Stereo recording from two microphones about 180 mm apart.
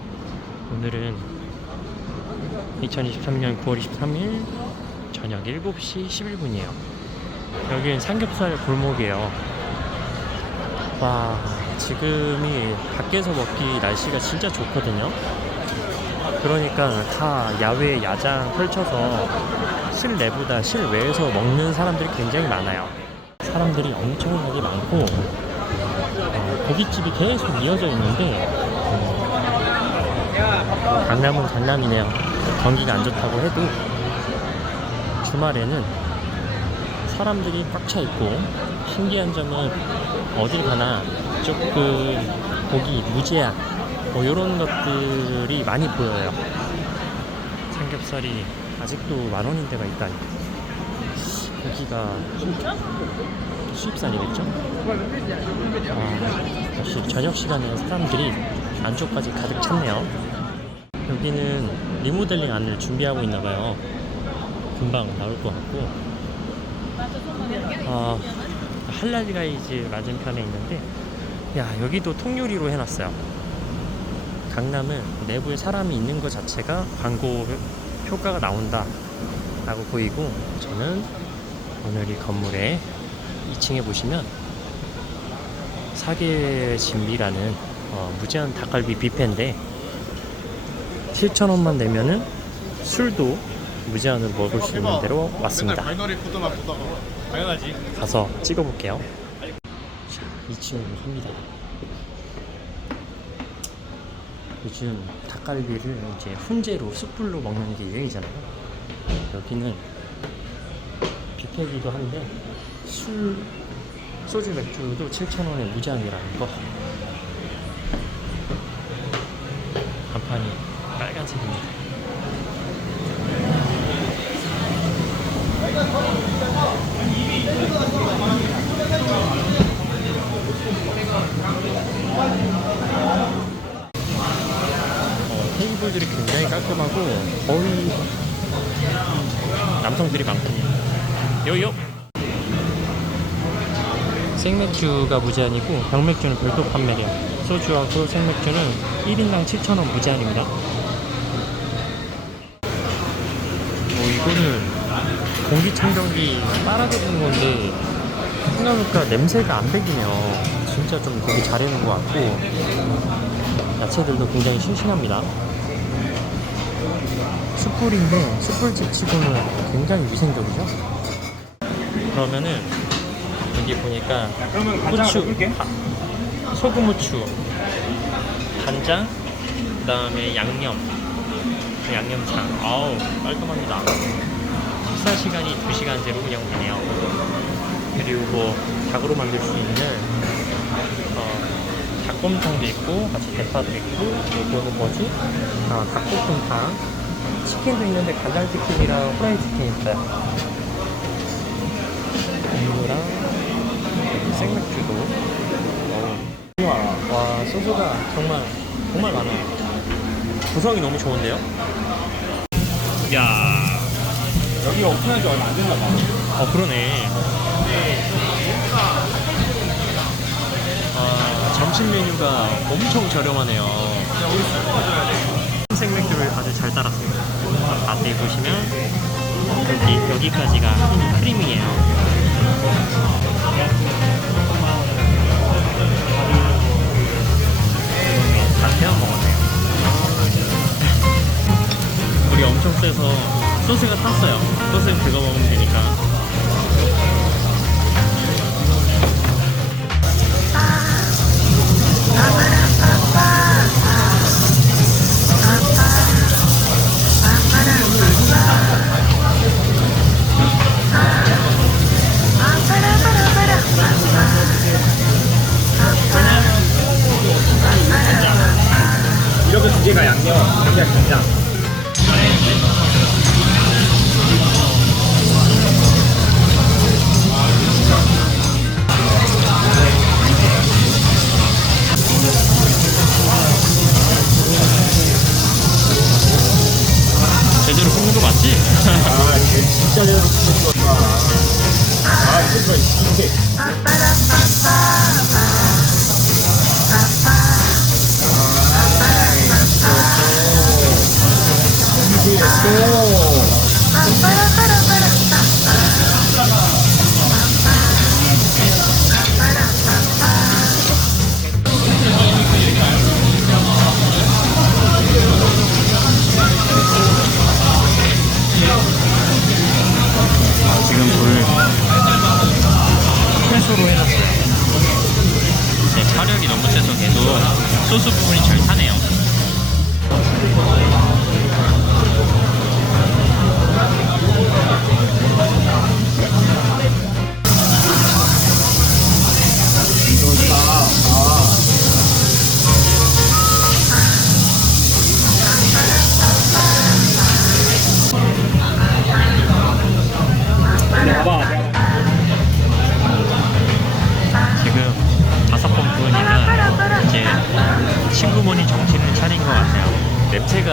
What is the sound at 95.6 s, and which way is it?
Speech, 5° left (ahead or behind).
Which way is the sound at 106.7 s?
10° right (ahead or behind).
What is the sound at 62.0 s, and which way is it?
Speech, 30° right (ahead or behind).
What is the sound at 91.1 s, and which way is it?
Speech, 15° right (ahead or behind).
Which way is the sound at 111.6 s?
30° right (ahead or behind).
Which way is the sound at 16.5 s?
20° right (ahead or behind).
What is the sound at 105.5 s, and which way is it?
Speech, 20° right (ahead or behind).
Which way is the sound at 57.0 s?
30° right (ahead or behind).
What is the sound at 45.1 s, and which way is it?
Speech, 25° right (ahead or behind).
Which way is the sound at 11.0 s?
20° right (ahead or behind).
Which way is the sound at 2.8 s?
5° left (ahead or behind).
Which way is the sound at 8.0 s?
5° right (ahead or behind).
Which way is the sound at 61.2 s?
20° right (ahead or behind).